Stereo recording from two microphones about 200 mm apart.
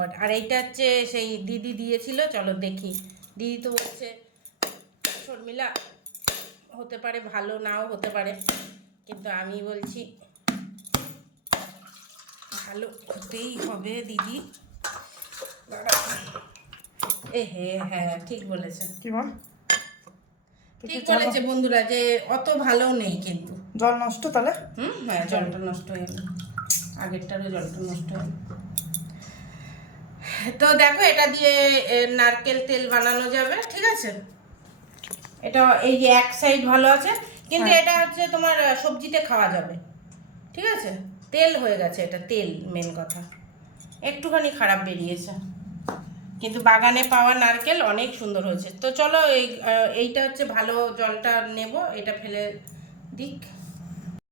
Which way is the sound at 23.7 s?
15° left (ahead or behind).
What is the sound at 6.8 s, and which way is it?
Speech, 50° right (ahead or behind).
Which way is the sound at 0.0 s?
50° right (ahead or behind).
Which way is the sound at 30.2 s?
45° right (ahead or behind).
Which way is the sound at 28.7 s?
40° right (ahead or behind).